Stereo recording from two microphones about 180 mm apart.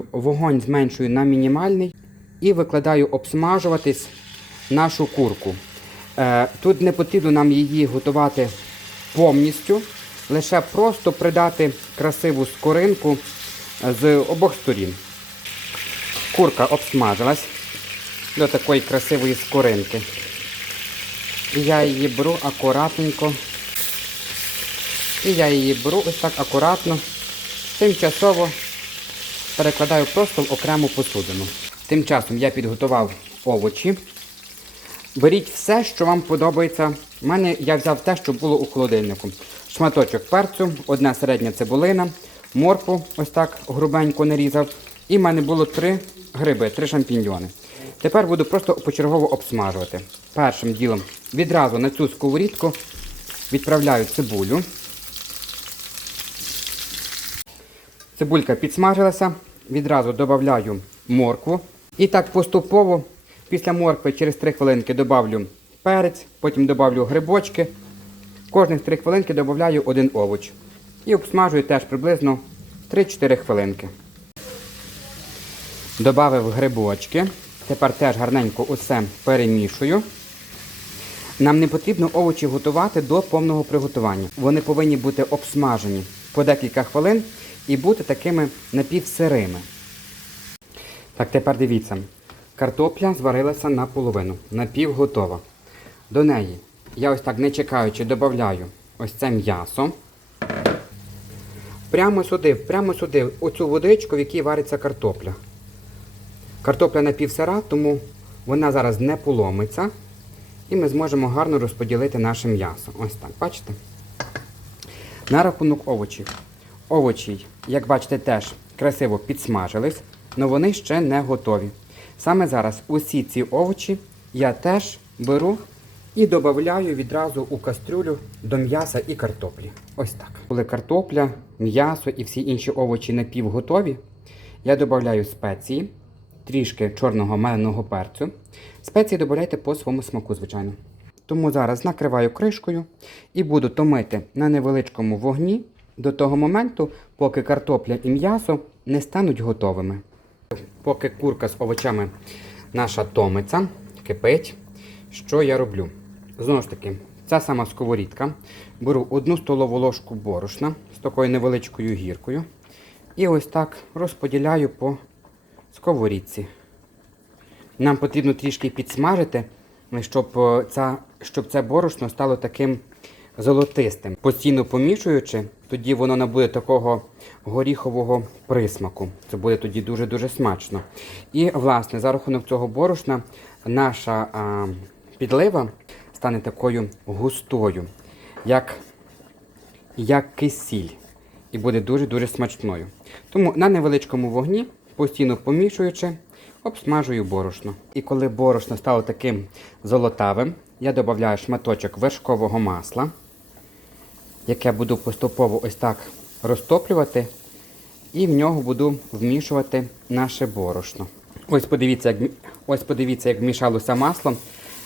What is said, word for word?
Вогонь зменшую на мінімальний і викладаю обсмажуватись нашу курку. Тут не потрібно нам її готувати повністю, лише просто придати красиву скоринку з обох сторін. Курка обсмажилась до такої красивої скоринки. І я її беру акуратненько. І я її беру ось так акуратно, тимчасово перекладаю просто в окрему посудину. Тим часом я підготував овочі. Беріть все, що вам подобається. У мене я взяв те, що було у холодильнику. Шматочок перцю, одна середня цибулина, моркву ось так грубенько нарізав. І в мене було три гриби, три шампіньйони. Тепер буду просто почергово обсмажувати. Першим ділом відразу на цю сковорідку відправляю цибулю. Цибулька підсмажилася, відразу додаю моркву. І так поступово, після моркви через три хвилинки додаю перець, потім додаю грибочки. Кожних три хвилинки додаю один овоч. І обсмажую теж приблизно три-чотири хвилинки. Добавив грибочки. Тепер теж гарненько усе перемішую. Нам не потрібно овочі готувати до повного приготування. Вони повинні бути обсмажені по декілька хвилин і бути такими напівсирими. Так, тепер дивіться. Картопля зварилася наполовину, напівготова. До неї я ось так не чекаючи додаю ось це м'ясо. Прямо сюди, прямо сюди, оцю водичку, в якій вариться картопля. Картопля напівсира, тому вона зараз не поломиться. І ми зможемо гарно розподілити наше м'ясо. Ось так, бачите? На рахунок овочів. Овочі, як бачите, теж красиво підсмажились, але вони ще не готові. Саме зараз усі ці овочі я теж беру і додаю відразу у кастрюлю до м'яса і картоплі. Ось так. Коли картопля, м'ясо і всі інші овочі напівготові, я додаю спеції, трішки чорного меленого перцю. Спеції додайте по своєму смаку, звичайно. Тому зараз накриваю кришкою і буду томити на невеличкому вогні до того моменту, поки картопля і м'ясо не стануть готовими. Поки курка з овочами наша томиться, кипить, що я роблю? Знову ж таки, ця сама сковорідка. Беру одну столову ложку борошна з такою невеличкою гіркою і ось так розподіляю по сковорідці. Нам потрібно трішки підсмажити, щоб, ця, щоб це борошно стало таким золотистим. Постійно помішуючи, тоді воно набуде такого горіхового присмаку. Це буде тоді дуже-дуже смачно. І, власне, за рахунок цього борошна наша а, підлива стане такою густою, як, як кисіль. І буде дуже-дуже смачною. Тому на невеличкому вогні, постійно помішуючи, обсмажую борошно. І коли борошно стало таким золотавим, я додаю шматочок вершкового масла, яке буду поступово ось так розтоплювати, і в нього буду вмішувати наше борошно. Ось подивіться, як, ось подивіться, як вмішалося масло.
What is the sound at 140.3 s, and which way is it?
Speech, 25° right (ahead or behind).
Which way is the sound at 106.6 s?
Centre (ahead or behind).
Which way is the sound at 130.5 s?
5° left (ahead or behind).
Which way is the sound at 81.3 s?
5° left (ahead or behind).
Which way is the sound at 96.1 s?
Centre (ahead or behind).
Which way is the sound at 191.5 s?
Centre (ahead or behind).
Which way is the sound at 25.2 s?
Centre (ahead or behind).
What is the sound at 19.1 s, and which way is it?
Speech, 5° left (ahead or behind).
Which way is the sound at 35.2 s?
Centre (ahead or behind).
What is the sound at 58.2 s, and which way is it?
Speech, 10° right (ahead or behind).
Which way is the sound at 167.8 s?
Centre (ahead or behind).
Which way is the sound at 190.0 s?
Centre (ahead or behind).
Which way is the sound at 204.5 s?
5° left (ahead or behind).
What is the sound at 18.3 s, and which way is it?
Frying, centre (ahead or behind).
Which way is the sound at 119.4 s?
Centre (ahead or behind).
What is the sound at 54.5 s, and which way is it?
Frying, 10° left (ahead or behind).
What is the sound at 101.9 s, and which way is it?
A man's voice, centre (ahead or behind).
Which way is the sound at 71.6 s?
10° right (ahead or behind).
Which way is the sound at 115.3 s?
5° left (ahead or behind).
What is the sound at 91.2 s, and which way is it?
Speech, 10° right (ahead or behind).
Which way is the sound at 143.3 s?
Centre (ahead or behind).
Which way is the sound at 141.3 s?
Centre (ahead or behind).